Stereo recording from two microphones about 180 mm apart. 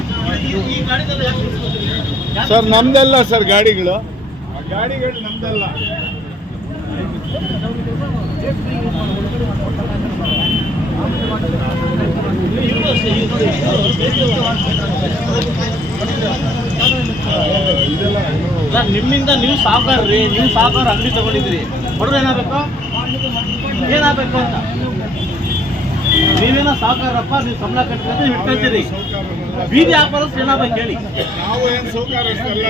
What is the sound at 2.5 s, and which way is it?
A man's voice, 30° right (ahead or behind).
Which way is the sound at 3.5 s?
50° right (ahead or behind).